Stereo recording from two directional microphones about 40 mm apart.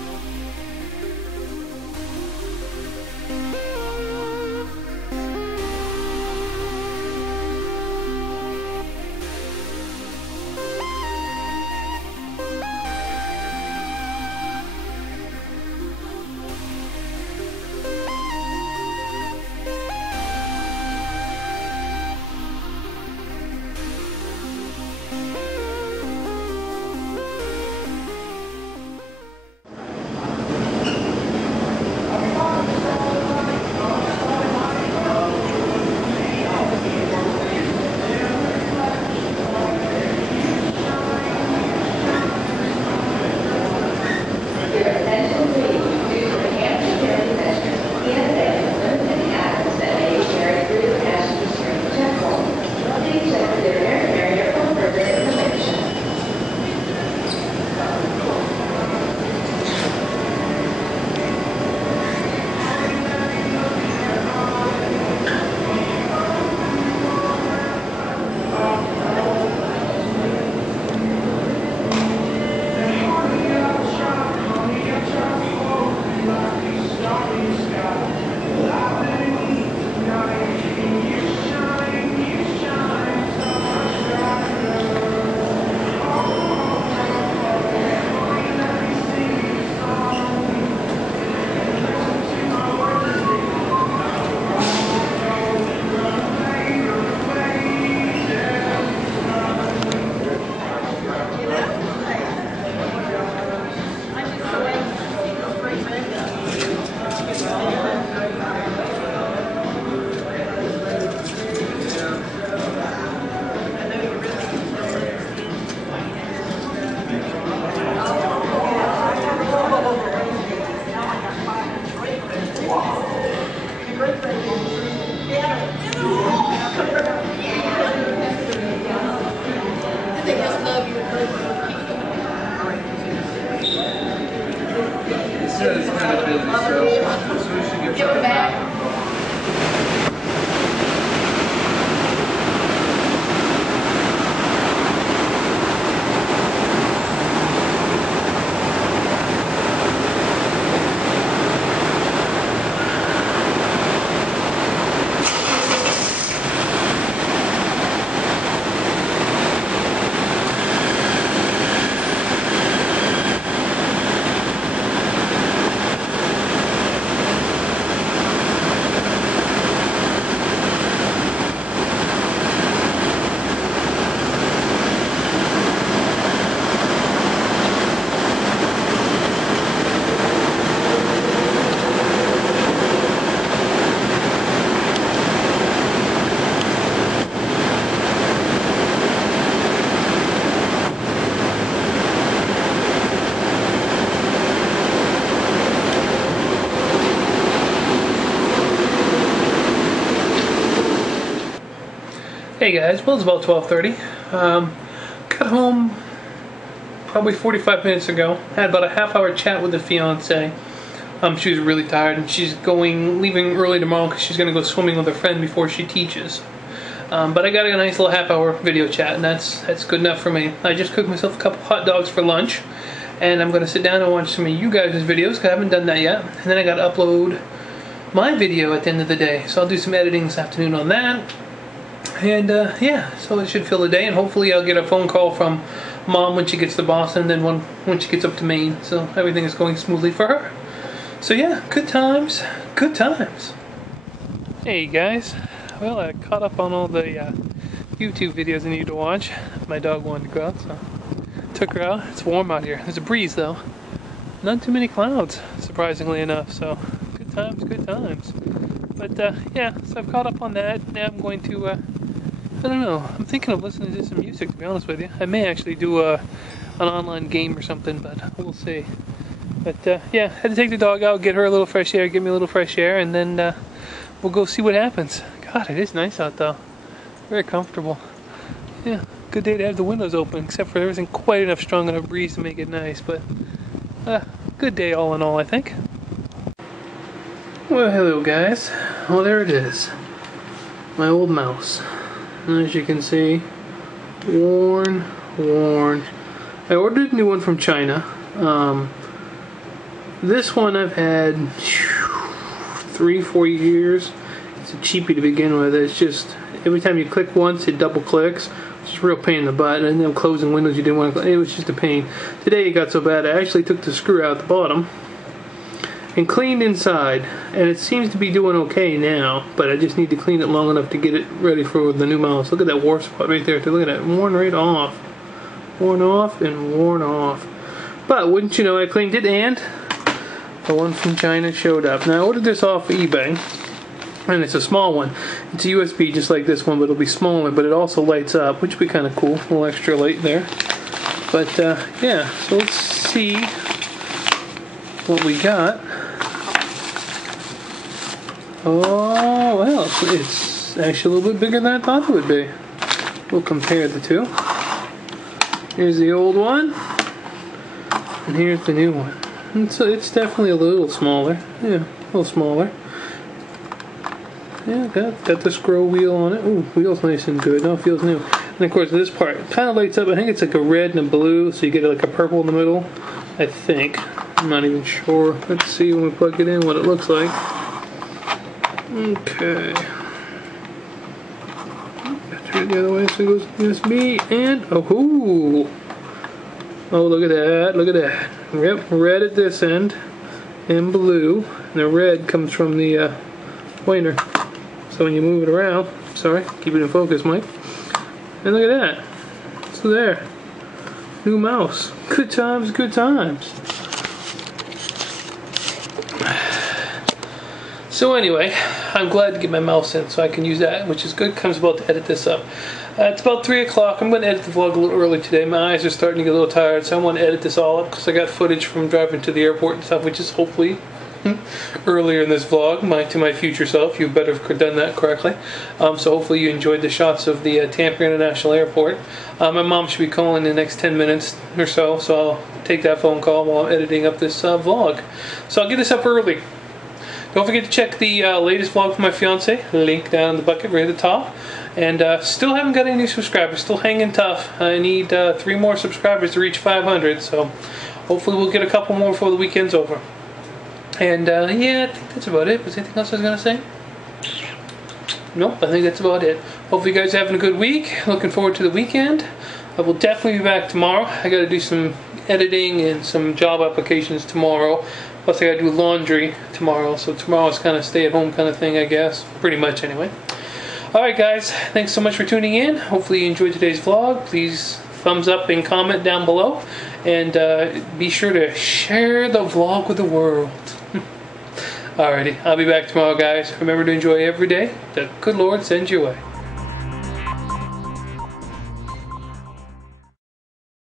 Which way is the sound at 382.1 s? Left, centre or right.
Right.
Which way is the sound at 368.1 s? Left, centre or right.
Centre.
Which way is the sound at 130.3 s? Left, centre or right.
Centre.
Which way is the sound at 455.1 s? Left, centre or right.
Centre.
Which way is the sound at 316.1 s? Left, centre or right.
Right.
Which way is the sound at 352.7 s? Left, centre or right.
Centre.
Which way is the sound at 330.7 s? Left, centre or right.
Right.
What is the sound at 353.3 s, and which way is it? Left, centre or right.
Speech, right.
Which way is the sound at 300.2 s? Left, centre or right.
Right.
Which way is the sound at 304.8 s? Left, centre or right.
Right.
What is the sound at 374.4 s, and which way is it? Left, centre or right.
A man's voice, right.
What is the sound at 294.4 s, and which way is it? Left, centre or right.
Speech, right.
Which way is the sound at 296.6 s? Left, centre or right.
Right.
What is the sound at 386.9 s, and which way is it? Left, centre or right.
A man's voice, right.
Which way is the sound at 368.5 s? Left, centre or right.
Right.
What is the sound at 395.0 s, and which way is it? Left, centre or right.
A man's voice, right.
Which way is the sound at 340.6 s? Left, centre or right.
Right.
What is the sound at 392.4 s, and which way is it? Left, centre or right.
Speech, right.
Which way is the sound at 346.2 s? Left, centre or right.
Right.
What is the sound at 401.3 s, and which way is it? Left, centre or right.
Speech, right.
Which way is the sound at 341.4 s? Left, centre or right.
Right.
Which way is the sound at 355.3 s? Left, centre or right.
Centre.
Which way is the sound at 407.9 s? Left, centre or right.
Centre.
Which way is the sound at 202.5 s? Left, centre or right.
Centre.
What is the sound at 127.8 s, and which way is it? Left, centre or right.
Chatter, centre.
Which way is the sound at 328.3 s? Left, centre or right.
Right.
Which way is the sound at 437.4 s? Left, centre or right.
Centre.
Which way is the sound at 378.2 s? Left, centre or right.
Right.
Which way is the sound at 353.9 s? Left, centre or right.
Right.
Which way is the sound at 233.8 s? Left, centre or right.
Centre.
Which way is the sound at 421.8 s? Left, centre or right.
Centre.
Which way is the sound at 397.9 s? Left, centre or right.
Right.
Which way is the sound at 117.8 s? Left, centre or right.
Centre.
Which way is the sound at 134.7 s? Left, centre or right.
Centre.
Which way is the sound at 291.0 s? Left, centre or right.
Right.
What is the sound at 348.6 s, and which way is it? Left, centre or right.
Speech, right.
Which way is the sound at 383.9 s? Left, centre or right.
Right.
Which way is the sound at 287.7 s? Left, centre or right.
Right.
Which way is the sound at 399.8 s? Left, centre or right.
Right.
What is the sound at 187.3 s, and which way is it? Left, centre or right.
Waves, centre.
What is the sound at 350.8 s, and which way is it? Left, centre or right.
Speech, right.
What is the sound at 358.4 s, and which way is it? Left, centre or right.
Speech, right.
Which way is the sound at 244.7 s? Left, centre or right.
Centre.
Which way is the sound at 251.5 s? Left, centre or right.
Centre.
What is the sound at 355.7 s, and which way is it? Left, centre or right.
Speech, right.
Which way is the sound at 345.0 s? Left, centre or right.
Right.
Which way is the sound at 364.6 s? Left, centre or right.
Right.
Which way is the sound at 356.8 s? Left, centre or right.
Centre.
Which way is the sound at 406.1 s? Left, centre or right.
Centre.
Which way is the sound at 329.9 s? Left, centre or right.
Right.